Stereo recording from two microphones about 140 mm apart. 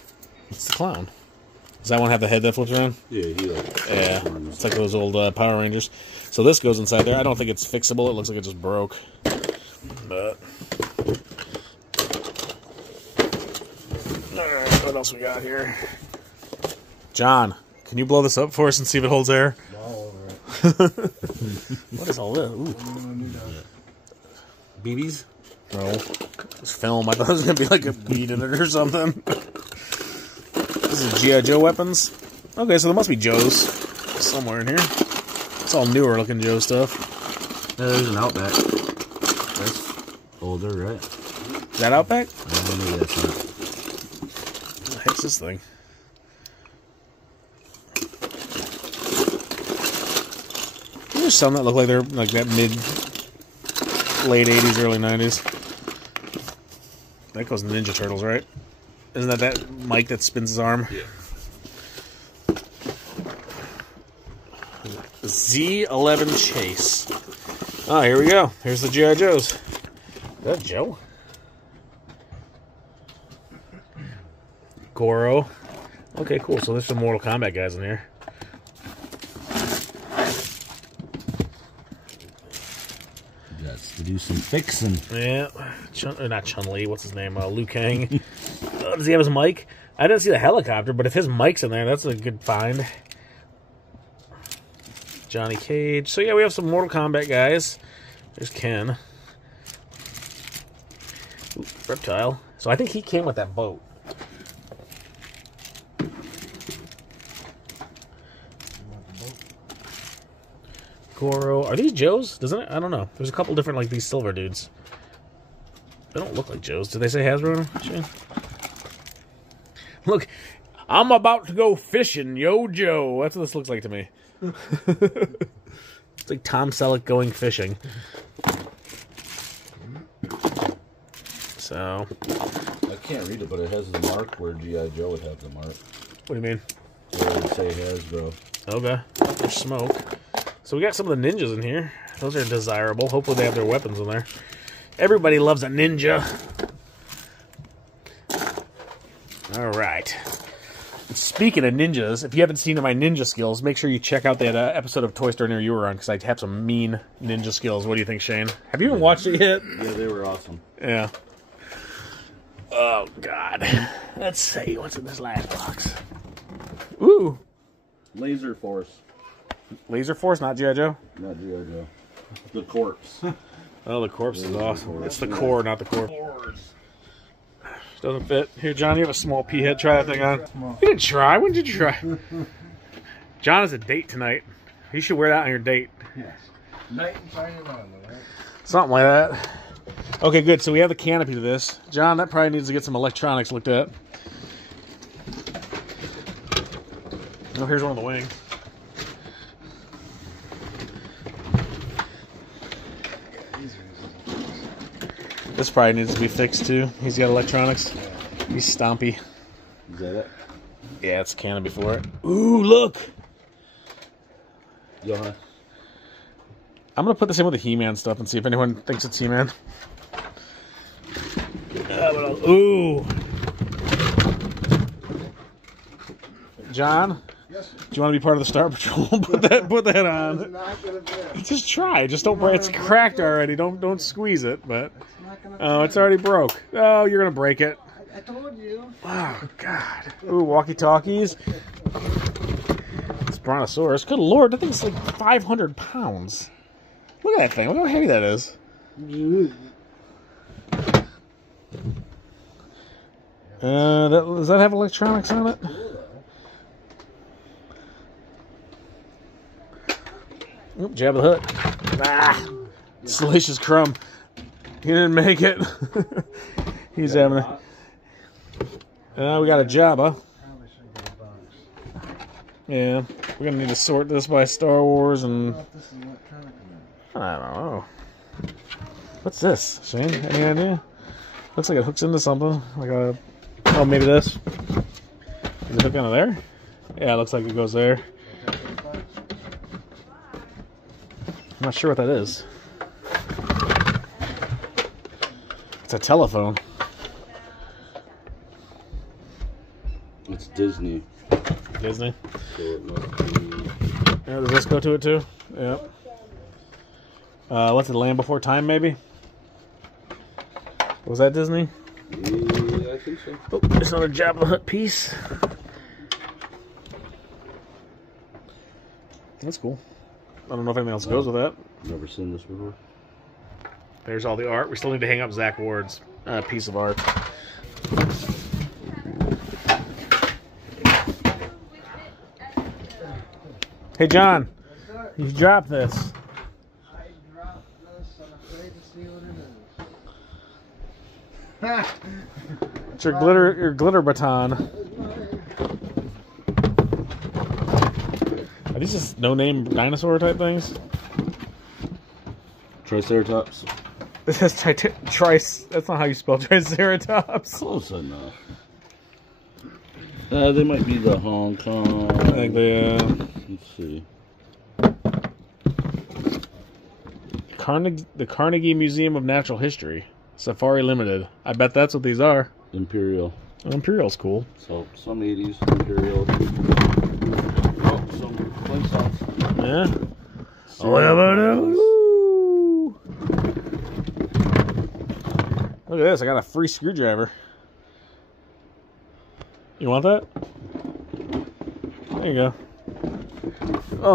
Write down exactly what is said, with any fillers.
It's the clown. Does that one have the head that flips around? Yeah, he like yeah. It's like those old uh, Power Rangers. So this goes inside there. I don't think it's fixable. It looks like it just broke. But alright, what else we got here? John, can you blow this up for us and see if it holds air? No, right. What is all this? Ooh. B Bs? No. It's film. I thought it was going to be like a bead in it or something. This is G I Joe weapons. Okay, so there must be Joe's somewhere in here. It's all newer looking Joe stuff. Yeah, there's an Outback. That's older, right? Is that Outback? I don't know, that's not. What the heck's this thing? There's some that look like they're like that mid, late eighties, early nineties. That goes Ninja Turtles, right? Isn't that that Mike that spins his arm? Yeah. Z eleven Chase. Oh, here we go. Here's the G I Joes. Is that Joe? Goro. Okay, cool. So there's some Mortal Kombat guys in here. That's to do some fixing. Yeah. Chun or not Chun-Li. What's his name? Uh, Liu Kang. uh, does he have his mic? I didn't see the helicopter, but if his mic's in there, that's a good find. Johnny Cage. So yeah, we have some Mortal Kombat guys. There's Ken. Ooh, Reptile. So I think he came with that boat. Goro. Are these Joes? Doesn't it? I don't know. There's a couple different like these silver dudes. They don't look like Joes. Did they say Hasbro? Shane? Look, I'm about to go fishing, yo Joe. That's what this looks like to me. It's like Tom Selleck going fishing. So I can't read it, but it has the mark where G I Joe would have the mark. What do you mean? Where it would say Hasbro. Okay. There's smoke. So we got some of the ninjas in here. Those are desirable. Hopefully they have their weapons in there. Everybody loves a ninja. Alright. Speaking of ninjas, if you haven't seen my ninja skills, make sure you check out that uh, episode of Toy Story Near You were on, because I have some mean ninja skills. What do you think, Shane? Have you even yeah. watched it yet? Yeah, they were awesome. Yeah. Oh, God. Let's see. What's in this last box? Ooh. Laser Force. Laser Force, not G I Joe? Not G I Joe. The corpse. Oh, the corpse Laser is awesome. Force. It's the core, not the corpse. Doesn't fit. Here, John, you have a small pea head. Try that thing on. You didn't try. When did you try? John has a date tonight. You should wear that on your date. Yes. Night and shining on, though, right? Something like that. Okay, good. So we have the canopy to this. John, that probably needs to get some electronics looked at. Oh, here's one of the wings. This probably needs to be fixed too. He's got electronics. He's stompy. Is that it? Yeah, it's canopy for it. Ooh, look! Johannes. I'm gonna put this in with the He-Man stuff and see if anyone thinks it's He-Man. Uh, ooh. John? Yes. Do you want to be part of the Star Patrol? put that put that on. Not gonna be. Just try. Just don't break it. It's cracked already. Don't don't squeeze it, but oh, it's already broke. Oh, you're gonna break it. I, I told you. Oh God. Ooh, walkie-talkies. It's Brontosaurus. Good Lord, that thing's like five hundred pounds. Look at that thing. Look how heavy that is. Uh, that, does that have electronics on it? Oop, Jabba the Hutt. Ah, Salacious Crumb. He didn't make it. He's having a... Uh, we got a Jabba. Yeah, we're gonna need to sort this by Star Wars and... I don't know. What's this, Shane? Any idea? Looks like it hooks into something. Like a... Oh, maybe this. Does it hook into there? Yeah, it looks like it goes there. I'm not sure what that is. It's a telephone. It's Disney. Disney? So it must be... Yeah, does this go to it too? Yep. Uh, what's it, Land Before Time, maybe? Was that Disney? Yeah, I think so. Oh, there's another Jabba the Hutt piece. That's cool. I don't know if anything else goes with that. Never seen this before. There's all the art. We still need to hang up Zach Ward's uh, piece of art. Hey, John. You dropped this. I dropped this. I'm afraid to see what it is. It's your glitter, your glitter baton. Are these just no-name dinosaur type things? Triceratops. This is tri trice. That's not how you spell Triceratops. Close enough. Uh, they might be the Hong Kong. I think they. Uh, Let's see. Carnegie, the Carnegie Museum of Natural History, Safari Limited. I bet that's what these are. Imperial. Oh, Imperial's cool. So some eighties Imperial. Oh, some Flintstones. Yeah. So what about those? Look at this! I got a free screwdriver. You want that? There you go. Oh.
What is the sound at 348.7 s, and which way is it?
Speech, 40° left (ahead or behind).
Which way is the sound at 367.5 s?
45° left (ahead or behind).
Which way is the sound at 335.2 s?
30° left (ahead or behind).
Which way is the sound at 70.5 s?
20° left (ahead or behind).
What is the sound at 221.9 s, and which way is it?
Speech, 45° left (ahead or behind).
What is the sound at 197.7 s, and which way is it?
Speech, 40° left (ahead or behind).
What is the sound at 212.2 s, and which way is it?
Speech, 45° left (ahead or behind).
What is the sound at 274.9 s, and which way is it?
Speech, 45° left (ahead or behind).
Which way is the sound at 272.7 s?
40° left (ahead or behind).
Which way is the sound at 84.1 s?
30° left (ahead or behind).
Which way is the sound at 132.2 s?
45° right (ahead or behind).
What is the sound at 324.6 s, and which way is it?
Speech, centre (ahead or behind).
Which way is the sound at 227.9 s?
55° left (ahead or behind).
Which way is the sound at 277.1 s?
25° left (ahead or behind).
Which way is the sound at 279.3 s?
35° left (ahead or behind).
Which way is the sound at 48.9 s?
5° left (ahead or behind).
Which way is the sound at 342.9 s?
25° left (ahead or behind).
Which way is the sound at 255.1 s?
45° left (ahead or behind).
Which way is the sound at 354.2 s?
20° left (ahead or behind).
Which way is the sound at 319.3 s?
90° left.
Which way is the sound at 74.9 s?
10° left (ahead or behind).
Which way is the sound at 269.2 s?
45° left (ahead or behind).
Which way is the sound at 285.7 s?
35° left (ahead or behind).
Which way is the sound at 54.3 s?
30° left (ahead or behind).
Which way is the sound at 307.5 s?
55° left (ahead or behind).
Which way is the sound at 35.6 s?
30° left (ahead or behind).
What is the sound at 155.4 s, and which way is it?
Speech, 5° right (ahead or behind).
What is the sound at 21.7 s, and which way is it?
Speech, 25° left (ahead or behind).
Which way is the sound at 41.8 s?
25° left (ahead or behind).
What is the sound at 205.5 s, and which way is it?
Speech, 45° left (ahead or behind).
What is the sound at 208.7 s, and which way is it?
Speech, 70° left (ahead or behind).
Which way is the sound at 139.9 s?
30° right (ahead or behind).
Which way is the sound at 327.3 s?
25° left (ahead or behind).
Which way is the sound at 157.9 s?
15° right (ahead or behind).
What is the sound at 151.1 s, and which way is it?
Speech, 15° right (ahead or behind).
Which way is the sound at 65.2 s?
15° left (ahead or behind).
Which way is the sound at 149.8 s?
Centre (ahead or behind).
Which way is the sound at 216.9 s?
45° left (ahead or behind).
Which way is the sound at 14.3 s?
40° left (ahead or behind).